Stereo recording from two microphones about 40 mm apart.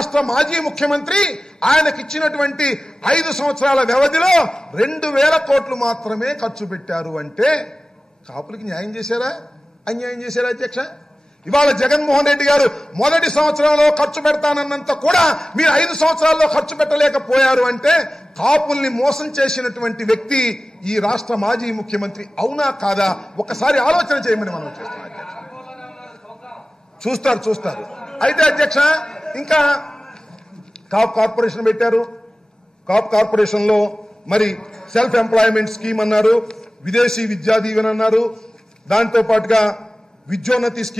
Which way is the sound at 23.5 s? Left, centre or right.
Centre.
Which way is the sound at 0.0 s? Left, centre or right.
Centre.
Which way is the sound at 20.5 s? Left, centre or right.
Centre.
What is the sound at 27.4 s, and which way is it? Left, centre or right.
A man's voice, centre.